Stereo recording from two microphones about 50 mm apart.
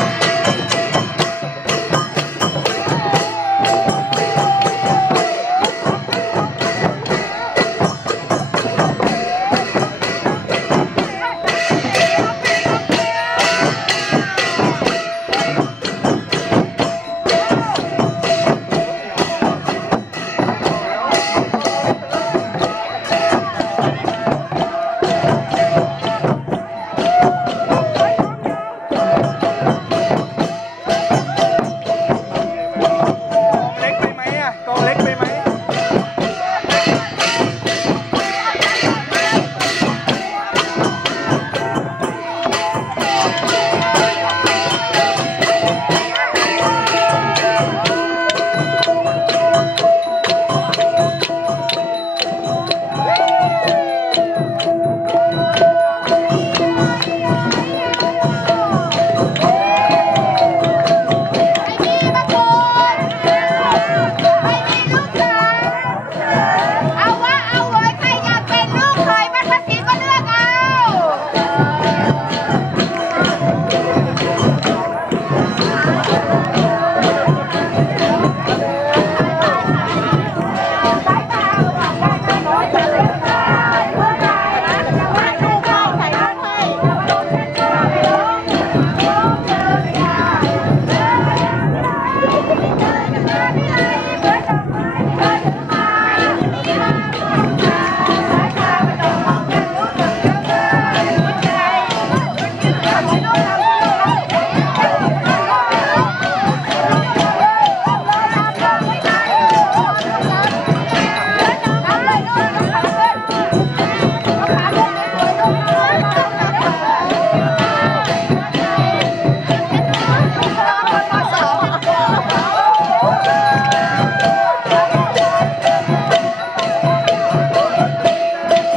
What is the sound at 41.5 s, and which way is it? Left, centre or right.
Music, centre.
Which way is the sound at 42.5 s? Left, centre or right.
Right.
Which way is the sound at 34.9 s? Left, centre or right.
Left.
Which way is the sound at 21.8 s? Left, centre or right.
Left.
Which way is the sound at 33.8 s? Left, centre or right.
Left.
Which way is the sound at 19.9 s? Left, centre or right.
Left.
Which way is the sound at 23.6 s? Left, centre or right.
Centre.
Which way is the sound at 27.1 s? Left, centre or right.
Centre.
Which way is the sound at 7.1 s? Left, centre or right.
Left.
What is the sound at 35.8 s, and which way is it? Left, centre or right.
Music, centre.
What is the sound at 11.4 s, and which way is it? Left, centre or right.
Music, centre.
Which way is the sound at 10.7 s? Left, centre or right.
Centre.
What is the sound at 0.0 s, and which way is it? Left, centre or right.
Music, centre.